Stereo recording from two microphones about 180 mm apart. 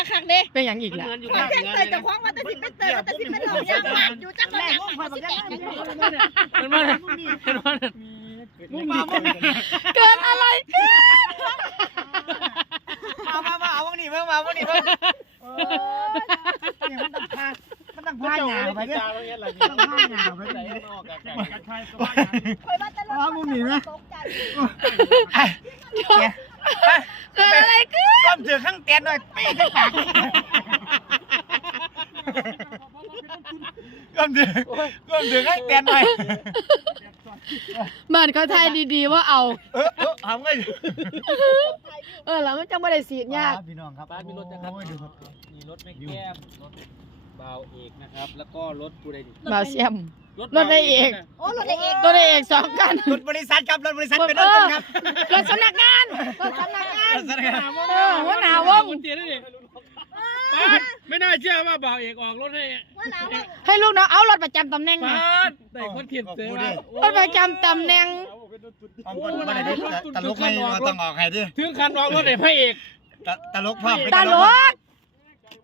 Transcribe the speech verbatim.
คักเด้เป็นอย่างอีกล่ะคนแจ้งเตยจะคว้างว่าจะสิเป็นเตยว่าจะสิเป็นหลอกยางหมัดอยู่จังหวะยางหมัดสิแตกมันมันมันมันเกิดอะไรขึ้นมามามาเอาพวกนี้เพิ่งมาพวกนี้เพิ่งมันต้องพามันต้องพาหยาไปเนี่ยต้องพาหยาไปเลยเอาพวกนี้นะเกิดอะไรขึ้นก้มเสือข้างเตียนหน่อยปีกปากก้มเสือก้มเสือข้างเตียนหน่อยมันเขาไทยดีๆว่าเอาเออเออทำไงเออแล้วมันจังไม่ได้สียากพี่น้องครับบ้านมีรถนะครับมีรถแม่แก้มรถบ่าวเอกนะครับแล้วก็รถปูไดดิบ่าวแซมรถนายเอกโอ้รถนายเอกรถนายเอกสองกันรถบริษัทครับรถบริษัทเป็นรถกันครับรถสำนักงานรถสำนักงานเออหัวหน้าวงไม่น่าเชื่อว่าบ่าวเอกออกรถให้ให้ลูกน้องเอารถประจำตำแหน่งมาแต่คนเขียนเสือรถประจำตำแหน่งตลกไม่ต้องออกใครดิถึงคันออกรถให้พระเอกตลกภาพตลก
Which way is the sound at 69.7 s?
25° left (ahead or behind).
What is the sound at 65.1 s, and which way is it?
Speech, 90° left.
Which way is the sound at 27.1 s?
40° right (ahead or behind).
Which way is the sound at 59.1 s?
90° left.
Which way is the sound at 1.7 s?
65° left (ahead or behind).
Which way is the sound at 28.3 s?
5° left (ahead or behind).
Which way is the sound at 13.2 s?
10° right (ahead or behind).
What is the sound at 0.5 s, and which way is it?
A man's voice, 5° right (ahead or behind).